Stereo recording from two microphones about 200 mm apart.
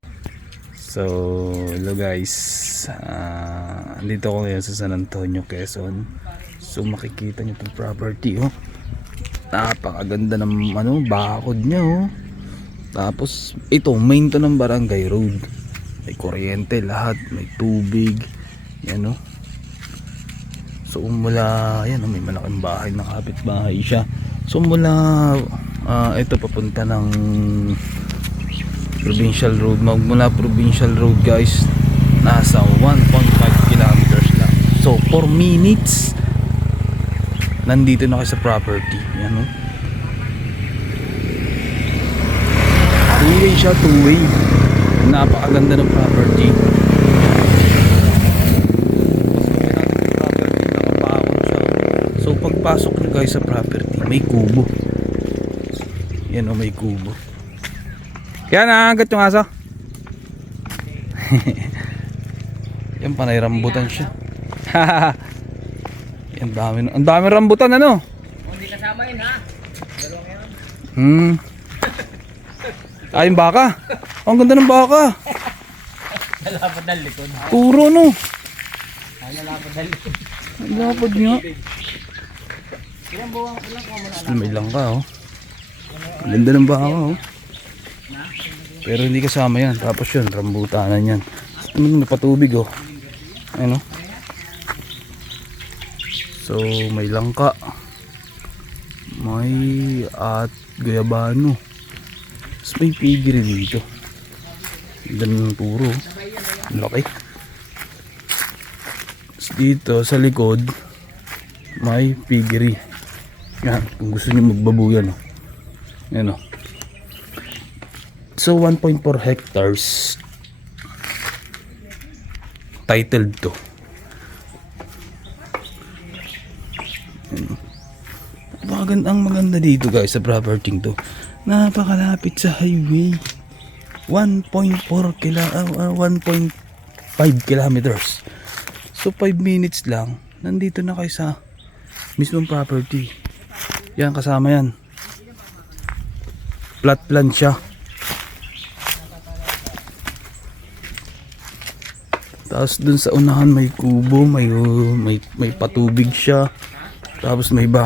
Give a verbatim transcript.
So hello guys, uh, dito ko ngayon sa San Antonio, Quezon. So makikita nyo itong property, oh. Napakaganda ng ano, bakod nya, oh. Tapos ito, main to ng barangay road. May kuryente lahat, may tubig. Yan, oh. So mula, yan, oh, may malaking bahay, nakapit-bahay siya. So mula uh, ito papunta ng Provincial Road, magmula Provincial Road guys, nasa one point five kilometers lang. So four minutes nandito na kayo sa property. Yan, no? Two-way siya, two-way. Napakaganda ng property. So pagpasok nyo guys sa property, may kubo. Yan, o, may kubo. Yan, naangat yung aso. Yan, panay rambutan siya. Yan, dami, ang dami rambutan, ano? Hindi kasama yun, ha? Dalawang yan. Hmm. Ah, yung baka. Oh, ang ganda ng baka. Nalapad ng likod. Puro, no? Ay, nalapad ng likod. Nalapad niya. Ilang buwang, ilang ko muna. May lang ka, oh. Ganda ng baka, oh. Pero hindi kasama yan. Tapos yun, rambutanan yan. Ano, napatubig, oh. Ano? So may langka, may at guyabano. Tapos may pigiri dito. Ganda ng puro, laki. Tapos dito sa likod may pigiri. Yan, kung gusto nyo magbabuyan, oh. Yan, oh. So one point four hectares, titled to. Ang maganda dito guys sa property to, napakalapit sa highway. One point four kila uh, one point five kilometers. So five minutes lang nandito na kayo sa mismong property. Yan, kasama yan. Flat plan siya. Tapos dun sa unahan may kubo, may may may patubig siya. Tapos may ba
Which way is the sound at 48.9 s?
55° left (ahead or behind).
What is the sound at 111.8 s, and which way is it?
Speech, 20° left (ahead or behind).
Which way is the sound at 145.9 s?
5° right (ahead or behind).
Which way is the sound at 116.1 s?
15° left (ahead or behind).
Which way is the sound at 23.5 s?
35° left (ahead or behind).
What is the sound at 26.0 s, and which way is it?
Speech, 5° right (ahead or behind).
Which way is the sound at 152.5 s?
20° left (ahead or behind).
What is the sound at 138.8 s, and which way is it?
Speech, centre (ahead or behind).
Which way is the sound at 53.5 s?
5° right (ahead or behind).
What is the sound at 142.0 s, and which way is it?
Speech, 15° right (ahead or behind).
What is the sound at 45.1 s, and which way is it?
Vehicle, 5° right (ahead or behind).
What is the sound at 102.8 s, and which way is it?
Speech, 25° left (ahead or behind).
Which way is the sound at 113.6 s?
15° left (ahead or behind).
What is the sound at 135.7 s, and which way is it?
Speech, 10° right (ahead or behind).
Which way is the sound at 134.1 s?
20° right (ahead or behind).